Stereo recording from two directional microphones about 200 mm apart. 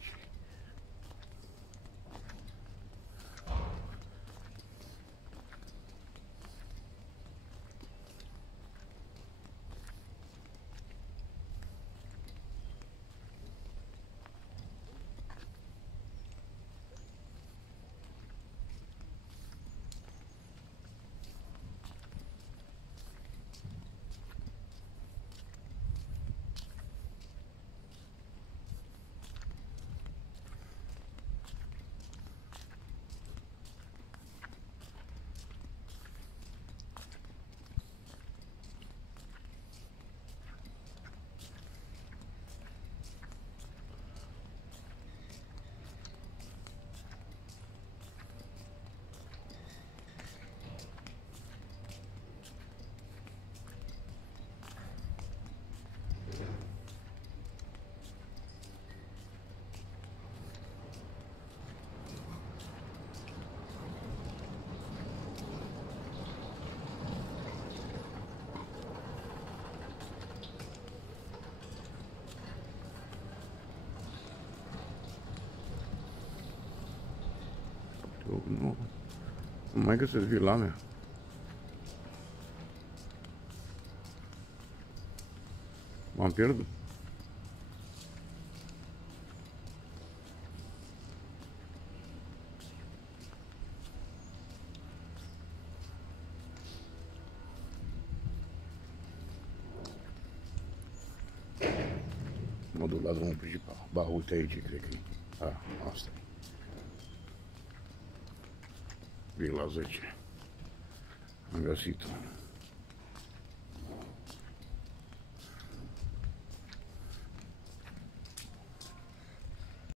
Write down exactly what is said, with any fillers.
No, mai găsesc vila mea. M-am pierdut. Mă duc la drumul principal. Ba, uite aici, cred că e. A, asta e. Vila zece. Am găsit-o.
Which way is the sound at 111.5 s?
10° right (ahead or behind).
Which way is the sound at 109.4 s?
Centre (ahead or behind).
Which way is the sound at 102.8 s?
15° right (ahead or behind).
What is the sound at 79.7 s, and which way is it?
Speech, 15° right (ahead or behind).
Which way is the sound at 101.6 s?
50° right (ahead or behind).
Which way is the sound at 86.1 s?
15° right (ahead or behind).